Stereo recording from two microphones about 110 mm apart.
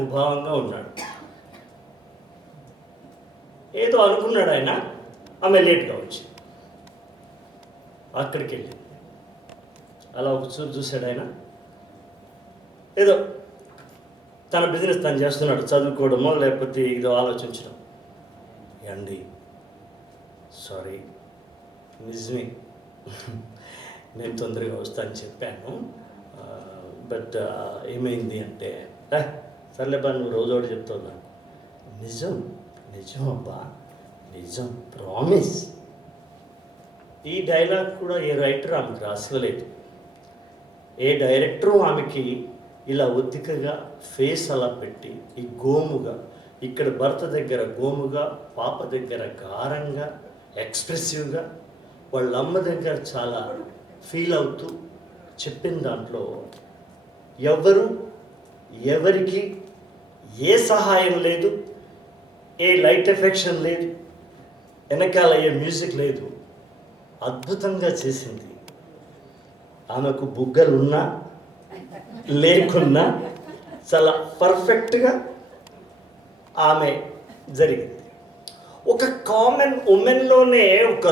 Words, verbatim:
భావంగా ఉన్నాడు. ఏదో అనుకున్నాడు ఆయన, ఆమె లేట్గా వచ్చి అక్కడికి వెళ్ళి అలా ఒక చూపు చూశాడు ఆయన. ఏదో తన బిజినెస్ తను చేస్తున్నాడు, చదువుకోవడమో లేకపోతే ఏదో ఆలోచించడం. అండి సారీ, నిజమే నేను తొందరగా వస్తానని చెప్పాను, బట్ ఏమైంది అంటే, సర్లేబా నువ్వు రోజు ఒకటి చెప్తావు నాకు. నిజం నిజం అబ్బా, నిజం, ప్రామిస్. ఈ డైలాగ్ కూడా ఏ రైటర్ ఆమెకు రాసుకోలేదు, ఏ డైరెక్టరు ఆమెకి ఇలా ఒత్తికగా ఫేస్ అలా పెట్టి ఈ గోముగా, ఇక్కడ భర్త దగ్గర గోముగా, పాప దగ్గర గారంగా, ఎక్స్ప్రెసివ్గా, వాళ్ళ అమ్మ దగ్గర చాలా ఫీల్ అవుతూ చెప్పిన దాంట్లో ఎవరు ఎవరికి ఏ సహాయం లేదు, ఏ లైట్ ఎఫెక్షన్ లేదు, వెనకాల ఏ మ్యూజిక్ లేదు. అద్భుతంగా చేసింది. ఆమెకు బుగ్గలున్నా లేకున్నా చాలా పర్ఫెక్ట్గా ఆమె జరిగింది. ఒక కామన్ ఉమెన్లోనే ఒక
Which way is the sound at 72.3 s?
35° left (ahead or behind).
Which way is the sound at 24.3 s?
40° left (ahead or behind).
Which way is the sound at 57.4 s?
40° left (ahead or behind).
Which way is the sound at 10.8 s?
40° left (ahead or behind).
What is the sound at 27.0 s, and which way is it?
A man's voice, 45° left (ahead or behind).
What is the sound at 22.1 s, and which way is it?
A man's voice, 40° left (ahead or behind).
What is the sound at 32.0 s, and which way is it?
A man's voice, 40° left (ahead or behind).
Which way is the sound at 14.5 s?
40° left (ahead or behind).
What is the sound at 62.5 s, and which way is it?
Speech, 40° left (ahead or behind).